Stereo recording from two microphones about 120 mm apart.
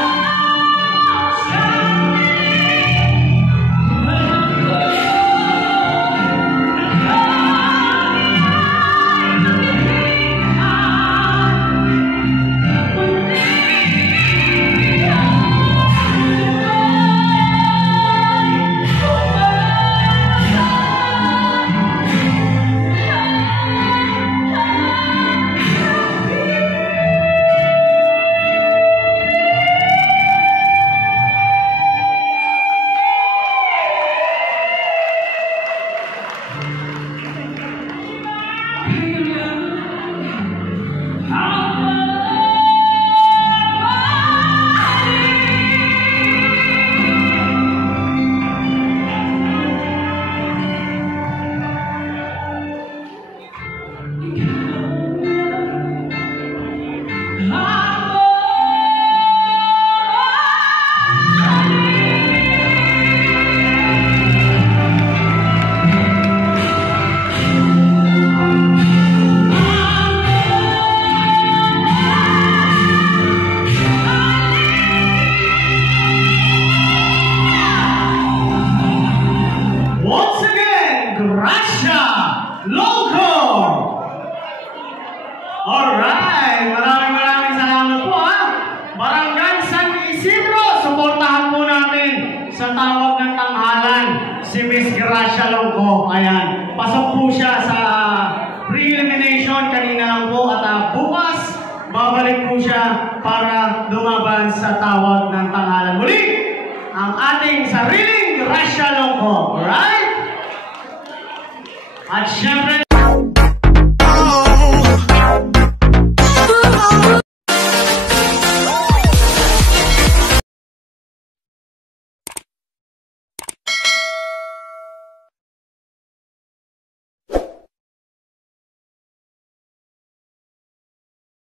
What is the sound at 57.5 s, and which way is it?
Music, 15° right (ahead or behind).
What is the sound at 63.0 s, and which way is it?
Music, 10° left (ahead or behind).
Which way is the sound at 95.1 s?
15° right (ahead or behind).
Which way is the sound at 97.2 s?
15° right (ahead or behind).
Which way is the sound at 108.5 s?
10° right (ahead or behind).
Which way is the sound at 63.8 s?
10° right (ahead or behind).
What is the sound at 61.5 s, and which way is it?
Music, 10° right (ahead or behind).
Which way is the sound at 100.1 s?
10° right (ahead or behind).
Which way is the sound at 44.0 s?
15° right (ahead or behind).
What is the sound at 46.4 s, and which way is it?
Music, 15° left (ahead or behind).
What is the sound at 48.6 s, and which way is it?
Music, 15° right (ahead or behind).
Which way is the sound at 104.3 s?
10° right (ahead or behind).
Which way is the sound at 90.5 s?
15° right (ahead or behind).